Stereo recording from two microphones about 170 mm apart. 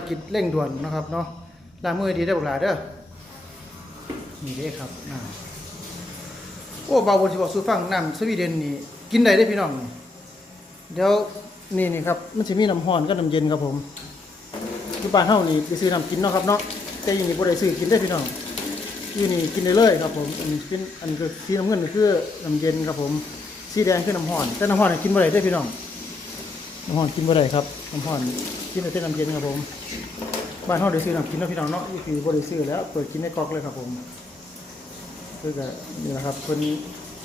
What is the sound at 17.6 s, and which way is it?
Speech, 20° left (ahead or behind).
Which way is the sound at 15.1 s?
25° left (ahead or behind).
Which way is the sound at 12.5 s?
25° left (ahead or behind).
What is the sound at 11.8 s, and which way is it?
Speech, 15° left (ahead or behind).